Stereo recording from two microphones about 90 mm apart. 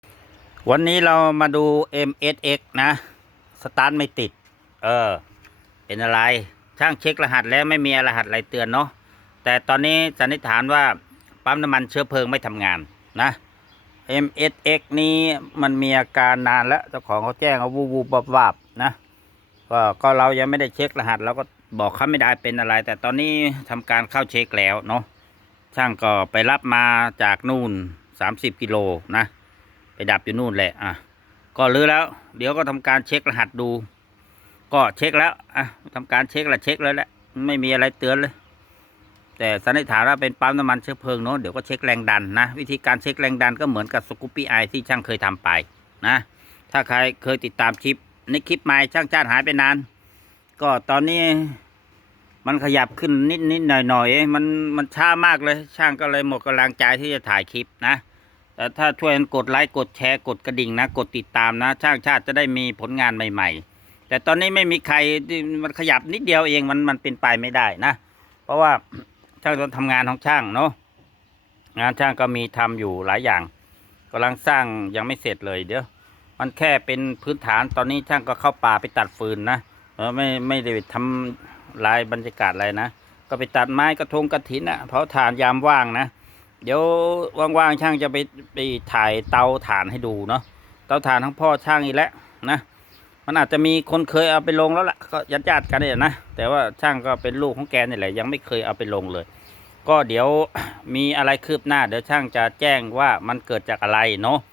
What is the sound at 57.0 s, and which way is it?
Speech, centre (ahead or behind).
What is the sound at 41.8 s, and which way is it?
Speech, 15° right (ahead or behind).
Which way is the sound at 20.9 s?
25° right (ahead or behind).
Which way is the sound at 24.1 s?
Centre (ahead or behind).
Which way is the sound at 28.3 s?
20° right (ahead or behind).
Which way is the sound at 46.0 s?
5° right (ahead or behind).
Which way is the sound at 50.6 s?
30° right (ahead or behind).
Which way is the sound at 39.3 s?
15° right (ahead or behind).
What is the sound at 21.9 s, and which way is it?
Speech, 30° left (ahead or behind).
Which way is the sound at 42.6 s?
25° right (ahead or behind).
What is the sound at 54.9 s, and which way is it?
Speech, 15° right (ahead or behind).